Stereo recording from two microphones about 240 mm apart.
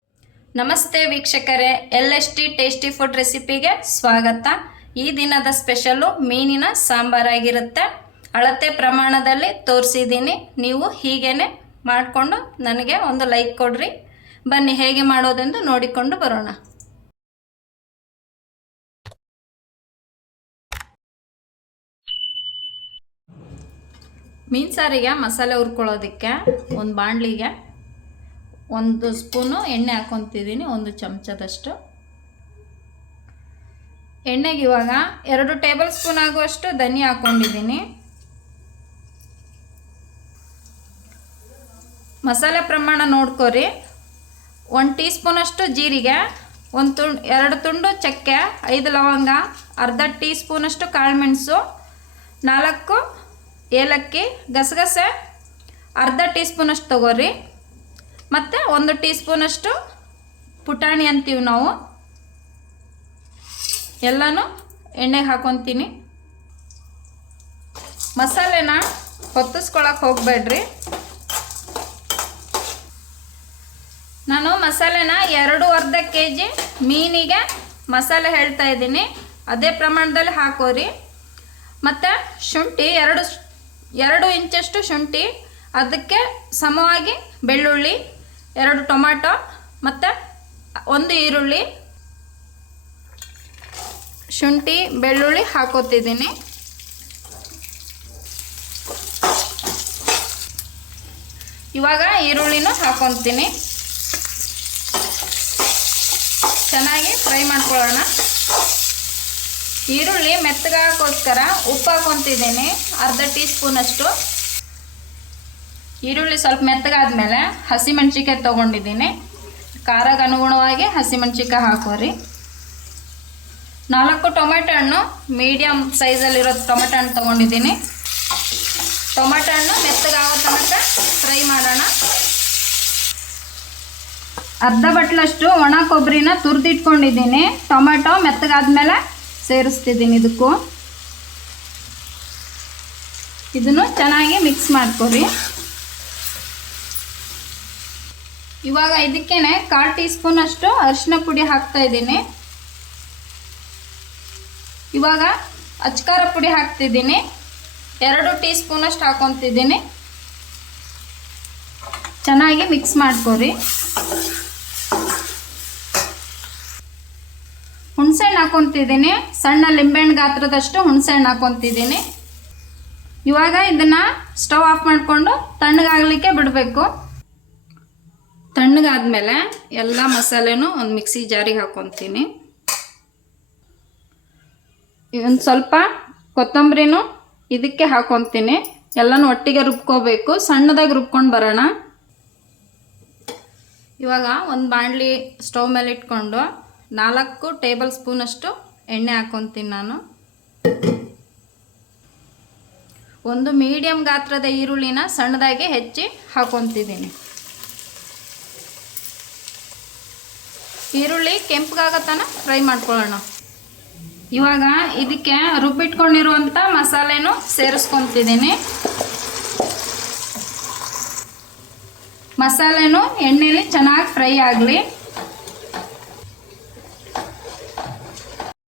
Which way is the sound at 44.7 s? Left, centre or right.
Left.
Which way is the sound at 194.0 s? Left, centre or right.
Left.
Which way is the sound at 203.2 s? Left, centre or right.
Left.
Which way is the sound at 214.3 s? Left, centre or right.
Left.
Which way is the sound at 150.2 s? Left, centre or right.
Centre.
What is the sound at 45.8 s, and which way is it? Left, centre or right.
A woman's voice, left.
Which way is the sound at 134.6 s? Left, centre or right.
Centre.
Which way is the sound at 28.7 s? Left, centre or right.
Left.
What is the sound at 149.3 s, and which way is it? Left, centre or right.
Speech, centre.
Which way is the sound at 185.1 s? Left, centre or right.
Centre.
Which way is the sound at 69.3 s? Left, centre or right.
Left.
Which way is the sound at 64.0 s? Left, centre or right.
Left.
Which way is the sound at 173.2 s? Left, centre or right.
Centre.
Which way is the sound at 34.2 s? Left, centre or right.
Left.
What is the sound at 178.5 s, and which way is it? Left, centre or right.
A woman's voice, centre.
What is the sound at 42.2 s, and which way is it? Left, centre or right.
A woman's voice, left.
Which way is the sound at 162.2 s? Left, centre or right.
Centre.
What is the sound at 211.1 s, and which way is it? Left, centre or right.
Frying, left.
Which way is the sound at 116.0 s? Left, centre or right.
Left.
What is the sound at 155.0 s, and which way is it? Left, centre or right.
Speech, centre.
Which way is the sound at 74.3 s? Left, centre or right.
Left.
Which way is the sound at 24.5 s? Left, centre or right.
Left.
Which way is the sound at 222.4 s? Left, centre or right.
Centre.